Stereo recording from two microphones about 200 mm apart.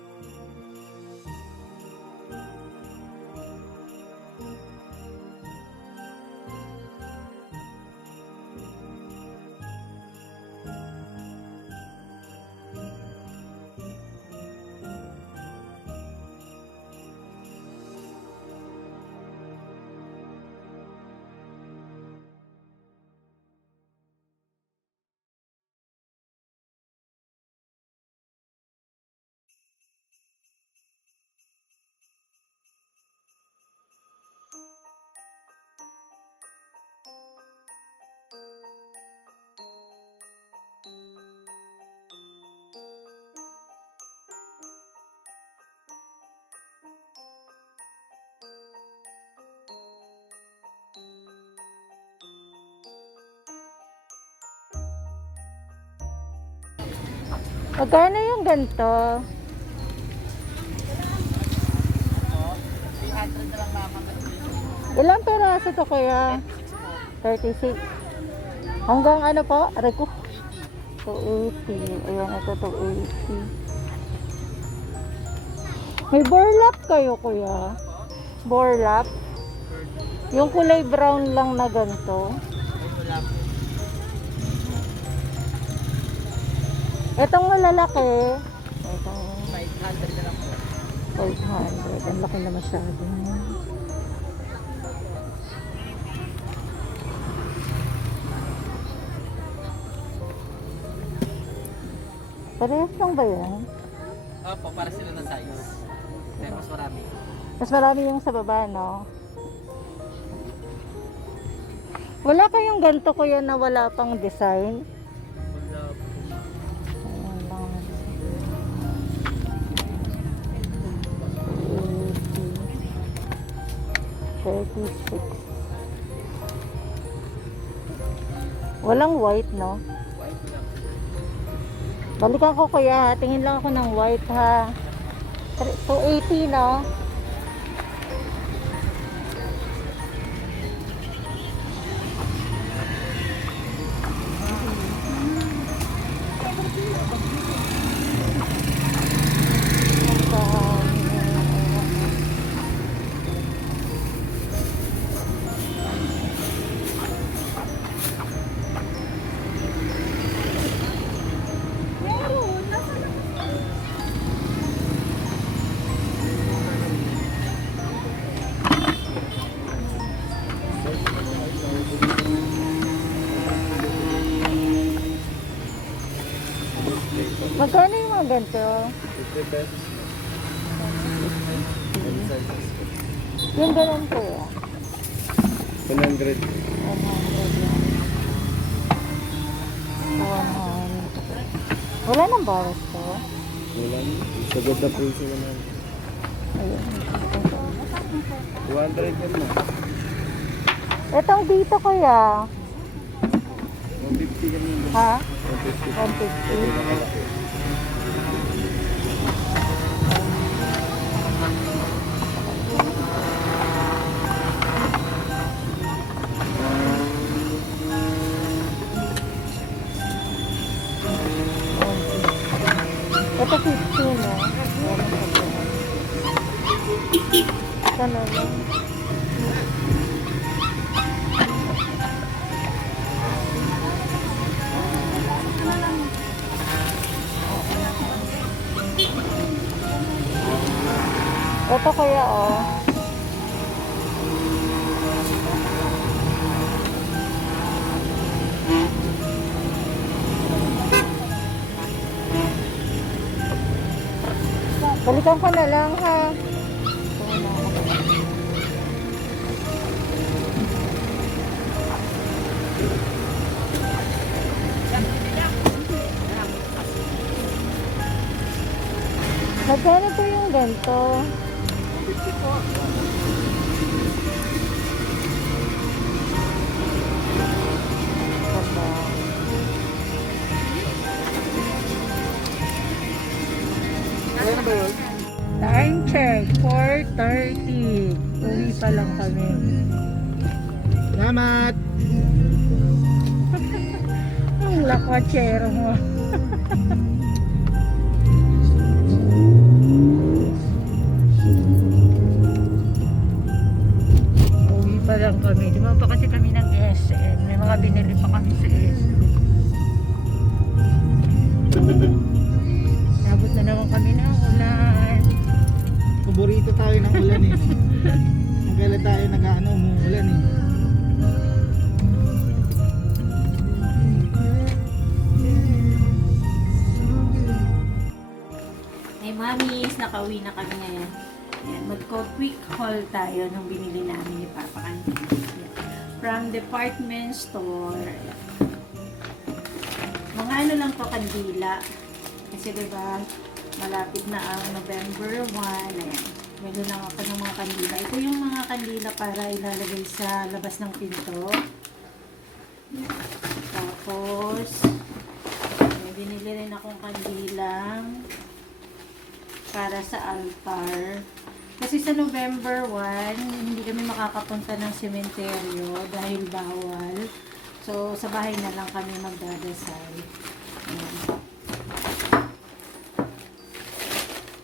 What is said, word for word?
Magkano yung ganito? three hundred na lang naman. Ilang peraso to kuya? thirty-six. Hanggang ano po? Reku? two eighty. Ayan, ito two eighty. May burlap kayo kuya? Burlap? Yung kulay brown lang na ganito. Itong malalaki, itong five hundred na lang po. five hundred. Ang laki na masyado. Parehas lang ba yan? Opo, para sila na size. Pero mas marami. Mas marami yung sa baba, no? Wala kayong ganito kuya na wala pang design? thirty-six. Walang white, no? White lang. Balikan ko kuya, tingin lang ako ng white ha. two eighty, no? Magkano yung mga ganito? fifty pesos. Yung ganun po ya? one hundred. one hundred yan. one hundred. Wala nang bawas to? Wala nang. Sagod na po yung one hundred. two hundred yan mo. Itong dito kuya. one fifty yan yun. Ha? one fifty. Ito fifty, no? Sana lang. Ito kaya, oh. Balikan ko na lang, ha. Magkano po yung ganito? fifty-four. Time check, four thirty. Uwi pa lang kami. Salamat! Ang lakwatsero mo. Uwi pa lang kami. Di ba pa kasi kami ng S M. May mga binili pa kami sa S M. Nabot na naman kami ng ulan. Paborito tayo ng ulan eh. Magkala tayo nag-ano, umuulan eh. Hey mamis, nakauwi na kami ngayon. Magko-quick haul tayo nung binili namin ni Papa kanina. From department store. Mga ano lang to, kandila. Kasi diba, malapit na ang November first. Ayan. Meron lang ako ng mga kandila. Ito yung mga kandila para ilalagay sa labas ng pinto. Tapos, may binili rin akong kandilang para sa altar. Kasi sa November first, hindi kami makakapunta ng sementeryo dahil bawal. So, sa bahay na lang kami magdadasal. Ayan.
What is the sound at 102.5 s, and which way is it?
Speech, 25° left (ahead or behind).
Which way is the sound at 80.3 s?
Centre (ahead or behind).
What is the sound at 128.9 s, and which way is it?
Speech, 15° left (ahead or behind).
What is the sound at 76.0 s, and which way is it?
Speech, 20° left (ahead or behind).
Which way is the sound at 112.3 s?
35° left (ahead or behind).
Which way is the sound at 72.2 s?
Centre (ahead or behind).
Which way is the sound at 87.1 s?
15° left (ahead or behind).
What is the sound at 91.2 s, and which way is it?
Speech, 25° left (ahead or behind).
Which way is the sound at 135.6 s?
5° right (ahead or behind).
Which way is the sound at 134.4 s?
10° left (ahead or behind).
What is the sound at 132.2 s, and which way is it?
Speech, 30° left (ahead or behind).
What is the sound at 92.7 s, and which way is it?
Speech, 55° left (ahead or behind).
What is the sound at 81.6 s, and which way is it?
Speech, 15° left (ahead or behind).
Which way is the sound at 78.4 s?
15° right (ahead or behind).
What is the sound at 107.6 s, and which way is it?
Speech, 20° left (ahead or behind).